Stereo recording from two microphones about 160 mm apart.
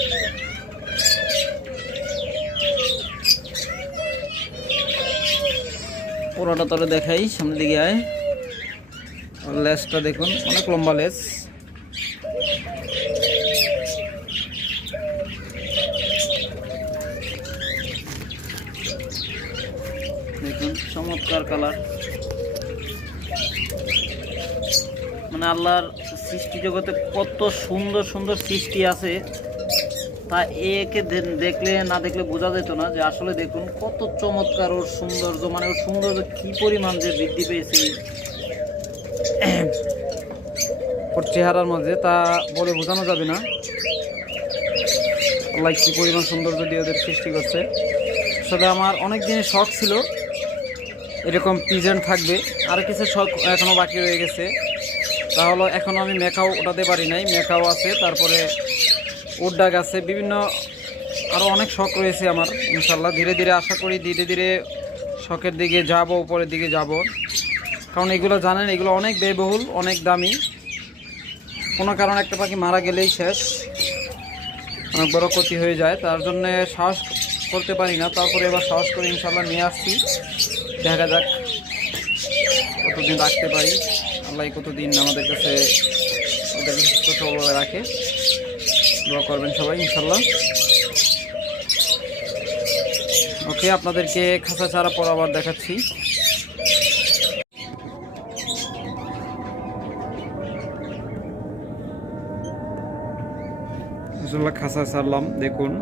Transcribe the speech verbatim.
পুরোটা তলে দেখাই, সামনের দিকে আয়। লেজটা দেখুন, অনেক লম্বা লেজ। দেখুন চমৎকার কালার, মানে আল্লাহর সৃষ্টি জগতে কত সুন্দর সুন্দর সৃষ্টি আছে, তা একে দেখলে না দেখলে বোঝা যেত না যে আসলে দেখুন কত চমৎকার ওর সৌন্দর্য, মানে ওর সৌন্দর্য কি পরিমাণ যে বৃদ্ধি পেয়েছে ওর চেহারার মধ্যে, তা বলে বোঝানো যাবে না। আল্লাহ কি পরিমাণ সৌন্দর্য দিয়ে ওদের সৃষ্টি করছে। আসলে আমার অনেক দিনের শখ ছিল এরকম পিজেন্ট থাকবে, আর কিছু শখ এখনও বাকি রয়ে গেছে। তাহলে এখনও আমি মেকাও ওঠাতে পারি নাই, মেকাও আছে, তারপরে উডডাক আছে, বিভিন্ন আরও অনেক শখ রয়েছে আমার। ইনশাল্লাহ ধীরে ধীরে আশা করি ধীরে ধীরে শখের দিকে যাব, উপরের দিকে যাব। কারণ এগুলো জানেন এগুলো অনেক ব্যয়বহুল, অনেক দামি। কোনো কারণে একটা পাখি মারা গেলেই শেষ, অনেক বড় ক্ষতি হয়ে যায়। তার জন্য সাহস করতে পারি না, তারপরে এবার সাহস করে ইনশাল্লাহ নিয়ে আসছি। দেখা যাক কতদিন রাখতে পারি, আল্লাহ কতদিন আমাদের কাছে ওদেরকে সুস্থ সবলভাবে রাখে। দোয়া করবেন সবাই ইনশাল্লাহ। ওকে, আপনাদেরকে খাঁচা চারা পর আবার দেখাচ্ছি। খাঁচা ছাড়লাম, দেখুন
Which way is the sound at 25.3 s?
10° left (ahead or behind).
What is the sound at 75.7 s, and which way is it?
Speech, 5° left (ahead or behind).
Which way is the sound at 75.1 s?
20° left (ahead or behind).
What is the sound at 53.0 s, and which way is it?
Speech, 40° left (ahead or behind).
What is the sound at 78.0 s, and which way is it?
Speech, 30° left (ahead or behind).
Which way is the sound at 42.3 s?
20° left (ahead or behind).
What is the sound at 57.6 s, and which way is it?
Speech, 25° left (ahead or behind).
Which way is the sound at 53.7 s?
20° left (ahead or behind).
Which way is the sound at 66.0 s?
30° left (ahead or behind).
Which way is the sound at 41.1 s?
Centre (ahead or behind).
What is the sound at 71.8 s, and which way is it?
Speech, 15° left (ahead or behind).